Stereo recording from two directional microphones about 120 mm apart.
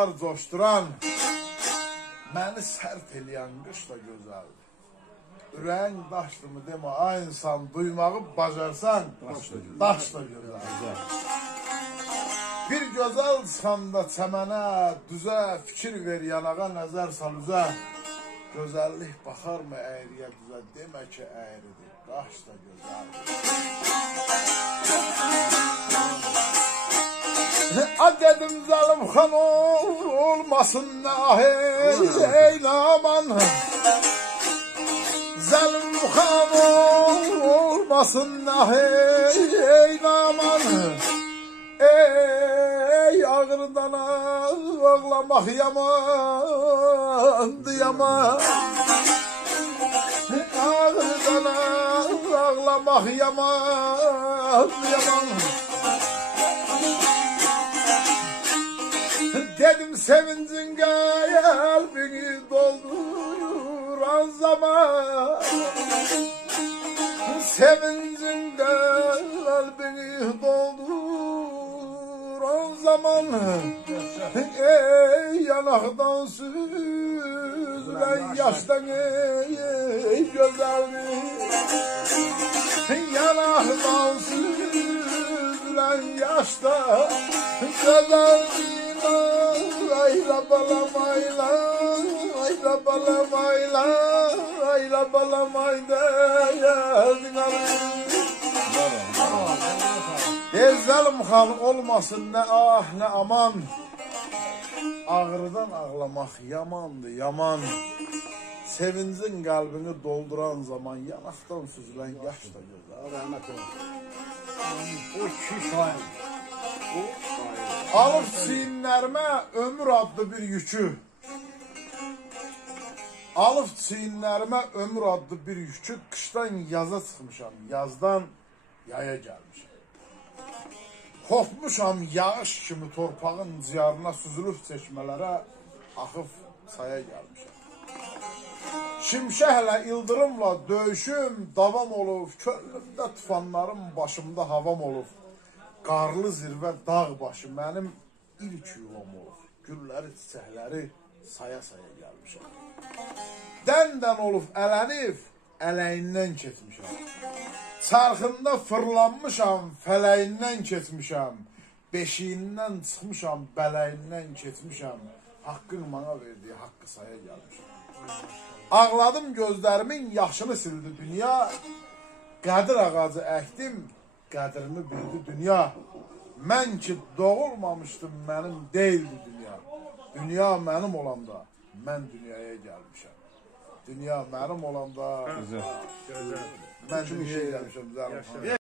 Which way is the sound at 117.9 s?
15° left (ahead or behind).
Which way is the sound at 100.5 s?
15° left (ahead or behind).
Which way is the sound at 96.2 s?
15° left (ahead or behind).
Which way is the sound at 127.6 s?
15° left (ahead or behind).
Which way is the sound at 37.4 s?
20° left (ahead or behind).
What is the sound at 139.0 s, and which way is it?
A man's voice, 20° left (ahead or behind).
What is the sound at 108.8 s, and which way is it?
Speech, 20° left (ahead or behind).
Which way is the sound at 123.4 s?
20° left (ahead or behind).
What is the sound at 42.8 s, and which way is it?
Male singing, 20° left (ahead or behind).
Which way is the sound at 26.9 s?
Centre (ahead or behind).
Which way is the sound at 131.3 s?
20° left (ahead or behind).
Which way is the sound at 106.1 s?
20° left (ahead or behind).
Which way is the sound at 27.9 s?
20° left (ahead or behind).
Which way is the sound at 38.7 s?
15° left (ahead or behind).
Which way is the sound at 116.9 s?
Centre (ahead or behind).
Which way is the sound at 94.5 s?
15° left (ahead or behind).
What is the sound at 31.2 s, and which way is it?
Male singing, 20° left (ahead or behind).